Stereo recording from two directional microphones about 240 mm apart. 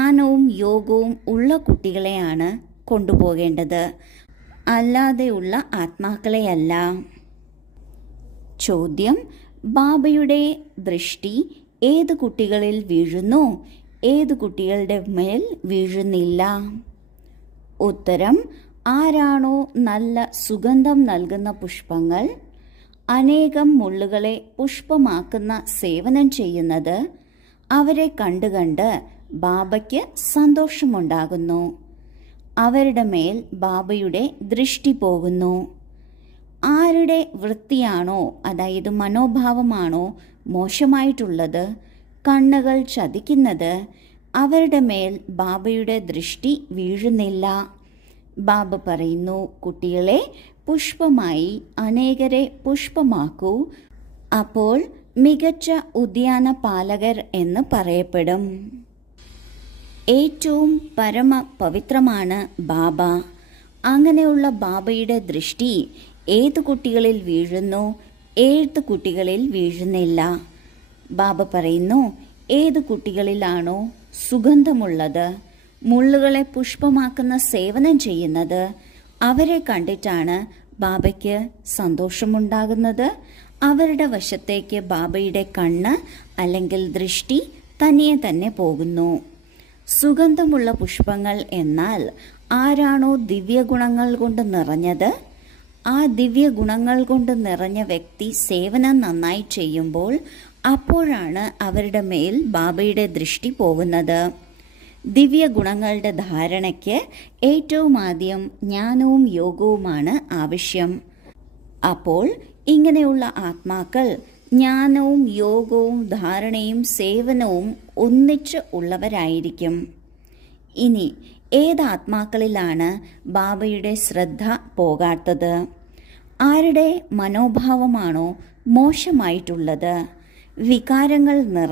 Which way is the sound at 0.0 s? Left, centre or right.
Right.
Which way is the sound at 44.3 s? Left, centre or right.
Right.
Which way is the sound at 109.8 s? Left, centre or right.
Right.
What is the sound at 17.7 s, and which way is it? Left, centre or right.
A woman's voice, right.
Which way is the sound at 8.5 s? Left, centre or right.
Right.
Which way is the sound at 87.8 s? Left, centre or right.
Right.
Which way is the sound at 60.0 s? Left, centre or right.
Right.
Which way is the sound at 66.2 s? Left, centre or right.
Right.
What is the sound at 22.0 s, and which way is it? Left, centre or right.
A woman's voice, right.